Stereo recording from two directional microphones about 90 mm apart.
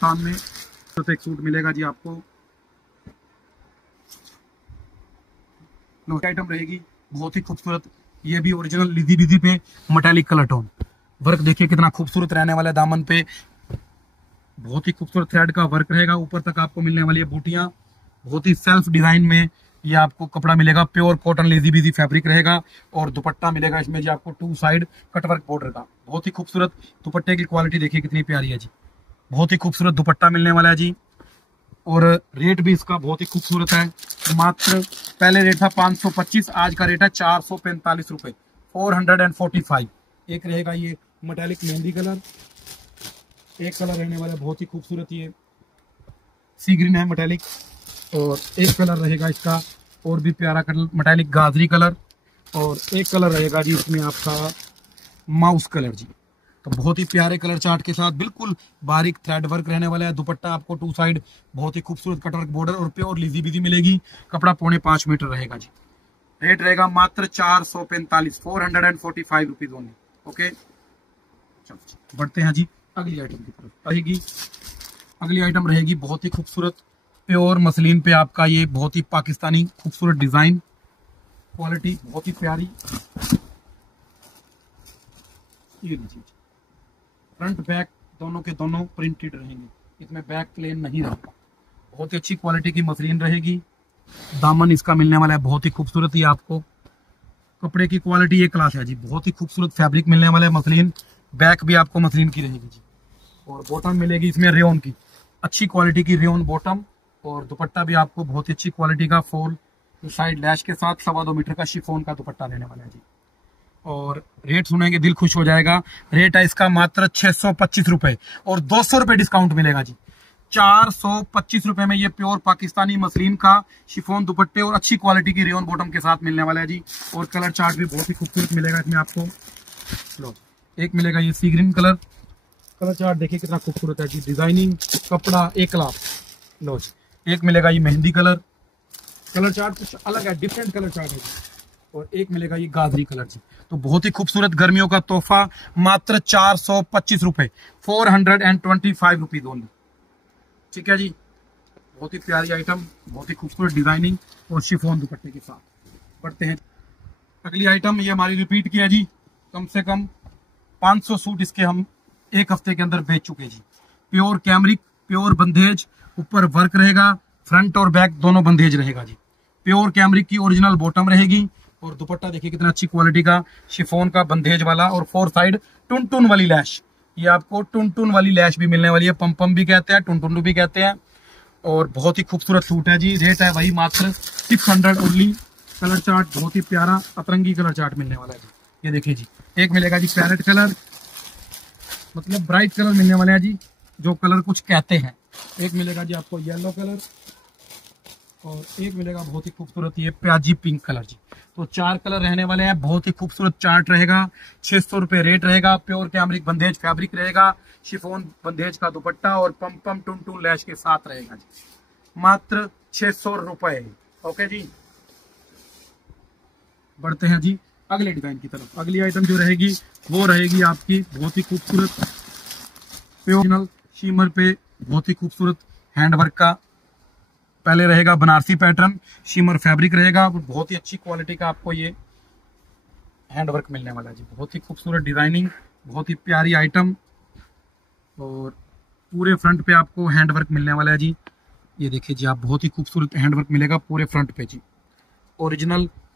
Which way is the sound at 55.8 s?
10° right (ahead or behind).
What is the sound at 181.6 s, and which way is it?
Speech, 5° right (ahead or behind).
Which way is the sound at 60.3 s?
60° left (ahead or behind).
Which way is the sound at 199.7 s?
35° left (ahead or behind).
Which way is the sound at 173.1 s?
5° left (ahead or behind).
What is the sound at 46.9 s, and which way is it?
Speech, 40° right (ahead or behind).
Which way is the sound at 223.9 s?
35° left (ahead or behind).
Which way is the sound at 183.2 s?
35° right (ahead or behind).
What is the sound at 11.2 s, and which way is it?
Speech, 35° left (ahead or behind).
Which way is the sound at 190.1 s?
45° right (ahead or behind).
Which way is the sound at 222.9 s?
40° left (ahead or behind).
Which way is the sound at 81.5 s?
30° left (ahead or behind).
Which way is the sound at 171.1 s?
40° left (ahead or behind).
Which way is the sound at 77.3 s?
20° left (ahead or behind).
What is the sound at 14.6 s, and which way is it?
Speech, 5° left (ahead or behind).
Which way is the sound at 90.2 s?
25° left (ahead or behind).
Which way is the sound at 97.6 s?
10° left (ahead or behind).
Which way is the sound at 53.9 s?
20° right (ahead or behind).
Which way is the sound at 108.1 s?
25° left (ahead or behind).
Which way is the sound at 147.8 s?
5° left (ahead or behind).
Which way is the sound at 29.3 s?
20° left (ahead or behind).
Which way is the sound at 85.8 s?
35° left (ahead or behind).